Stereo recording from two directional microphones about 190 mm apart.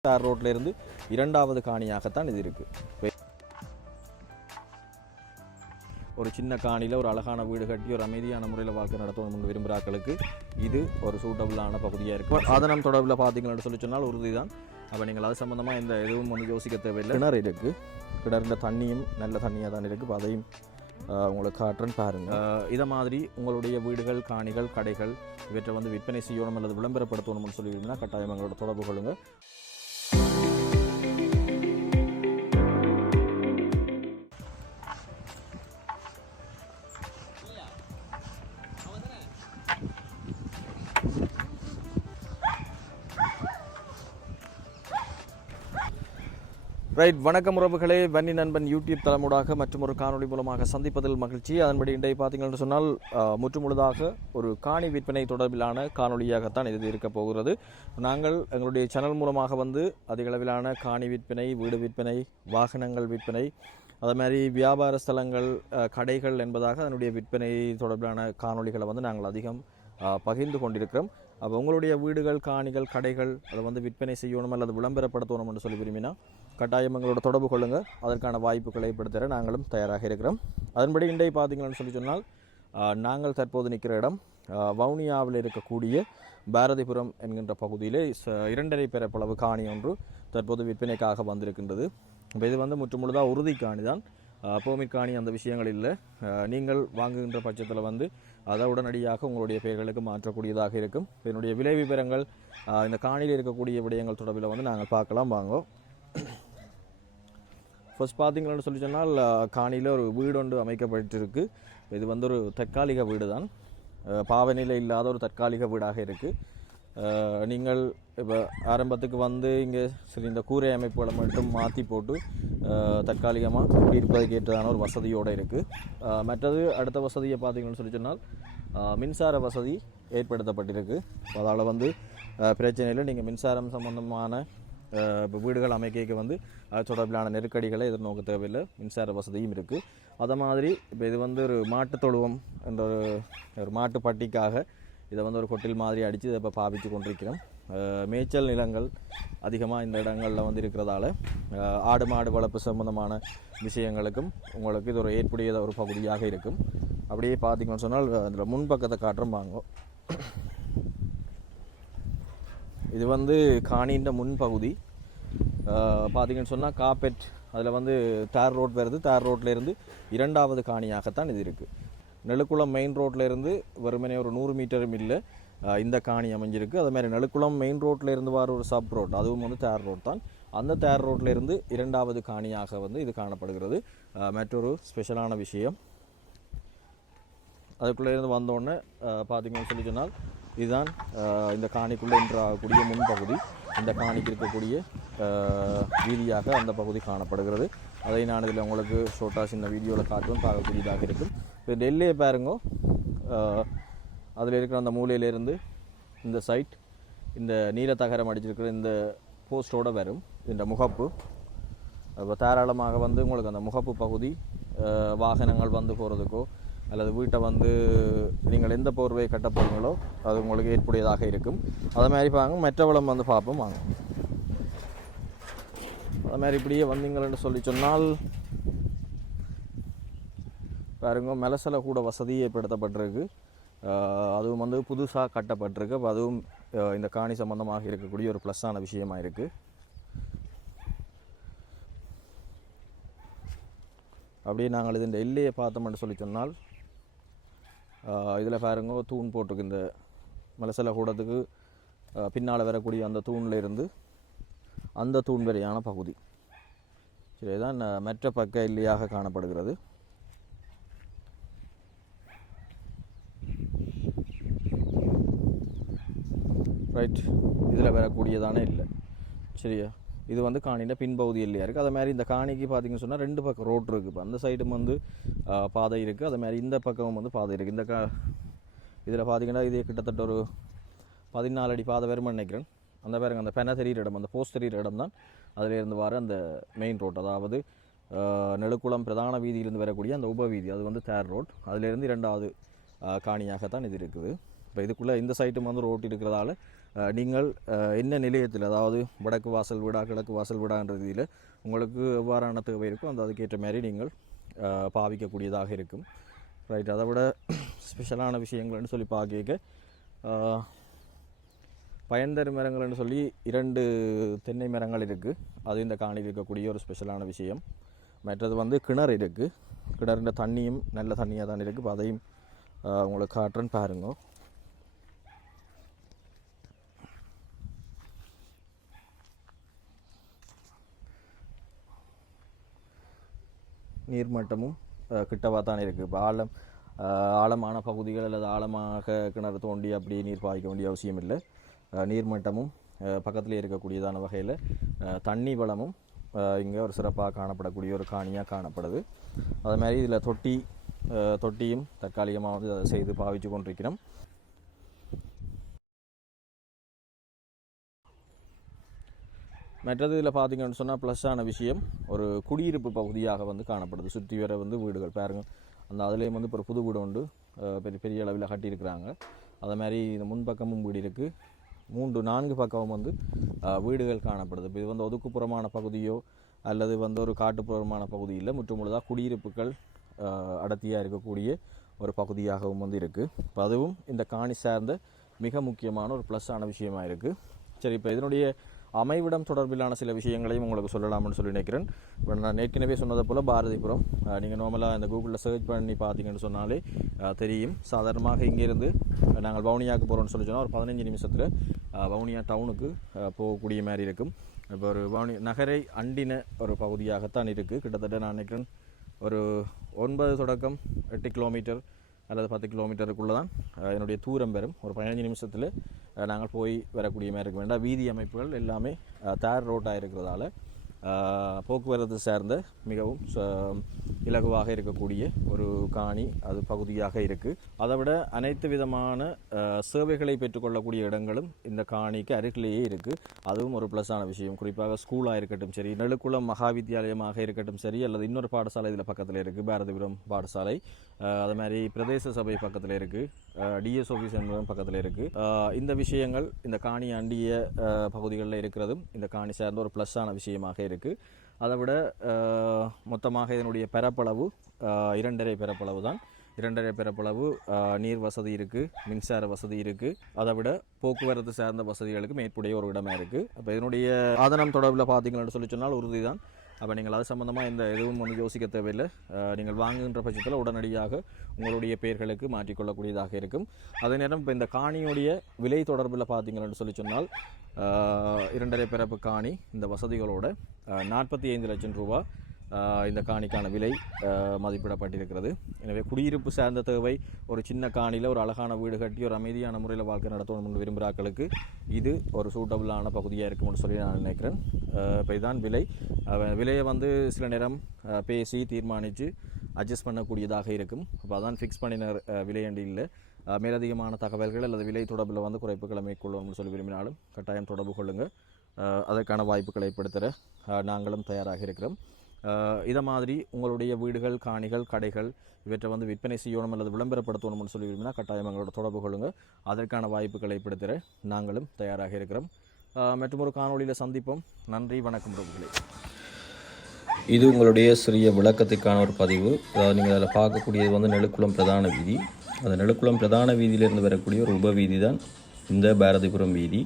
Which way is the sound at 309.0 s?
30° right (ahead or behind).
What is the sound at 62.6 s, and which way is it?
A man's voice, 55° right (ahead or behind).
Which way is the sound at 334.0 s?
50° right (ahead or behind).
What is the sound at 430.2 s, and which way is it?
Speech, 30° right (ahead or behind).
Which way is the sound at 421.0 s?
35° right (ahead or behind).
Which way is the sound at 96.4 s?
50° right (ahead or behind).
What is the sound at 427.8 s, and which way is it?
Speech, 40° right (ahead or behind).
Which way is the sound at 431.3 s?
50° right (ahead or behind).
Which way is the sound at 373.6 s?
25° right (ahead or behind).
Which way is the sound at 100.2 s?
20° right (ahead or behind).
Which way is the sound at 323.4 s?
25° right (ahead or behind).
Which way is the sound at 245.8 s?
25° right (ahead or behind).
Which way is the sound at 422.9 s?
50° right (ahead or behind).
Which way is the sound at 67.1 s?
45° right (ahead or behind).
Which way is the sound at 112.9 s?
35° right (ahead or behind).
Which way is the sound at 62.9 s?
25° right (ahead or behind).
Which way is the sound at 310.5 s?
35° right (ahead or behind).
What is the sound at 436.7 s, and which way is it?
Speech, 50° right (ahead or behind).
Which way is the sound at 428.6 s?
45° right (ahead or behind).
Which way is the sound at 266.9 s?
35° right (ahead or behind).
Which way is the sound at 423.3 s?
30° right (ahead or behind).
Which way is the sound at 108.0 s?
30° right (ahead or behind).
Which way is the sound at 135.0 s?
55° right (ahead or behind).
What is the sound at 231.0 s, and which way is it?
Speech, 20° right (ahead or behind).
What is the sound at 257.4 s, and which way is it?
Speech, 30° right (ahead or behind).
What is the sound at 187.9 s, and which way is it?
Speech, 50° right (ahead or behind).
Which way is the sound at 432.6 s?
25° right (ahead or behind).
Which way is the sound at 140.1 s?
45° right (ahead or behind).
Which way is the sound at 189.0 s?
40° right (ahead or behind).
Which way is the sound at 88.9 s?
15° right (ahead or behind).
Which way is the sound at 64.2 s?
50° right (ahead or behind).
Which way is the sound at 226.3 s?
40° right (ahead or behind).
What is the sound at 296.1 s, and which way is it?
A man's voice, 45° right (ahead or behind).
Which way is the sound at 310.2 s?
50° right (ahead or behind).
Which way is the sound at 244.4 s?
35° right (ahead or behind).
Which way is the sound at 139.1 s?
25° right (ahead or behind).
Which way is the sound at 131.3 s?
45° right (ahead or behind).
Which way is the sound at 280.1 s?
30° right (ahead or behind).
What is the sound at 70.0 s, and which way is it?
Speech, 20° right (ahead or behind).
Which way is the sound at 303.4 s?
45° right (ahead or behind).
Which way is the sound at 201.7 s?
25° right (ahead or behind).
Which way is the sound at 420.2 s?
30° right (ahead or behind).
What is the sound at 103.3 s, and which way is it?
A man's voice, 30° right (ahead or behind).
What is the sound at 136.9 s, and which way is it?
A man's voice, 20° right (ahead or behind).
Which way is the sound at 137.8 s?
35° right (ahead or behind).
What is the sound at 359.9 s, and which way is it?
Speech, 40° right (ahead or behind).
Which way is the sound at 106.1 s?
30° right (ahead or behind).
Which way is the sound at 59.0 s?
10° right (ahead or behind).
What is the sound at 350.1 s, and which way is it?
Speech, 30° right (ahead or behind).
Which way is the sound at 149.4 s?
50° right (ahead or behind).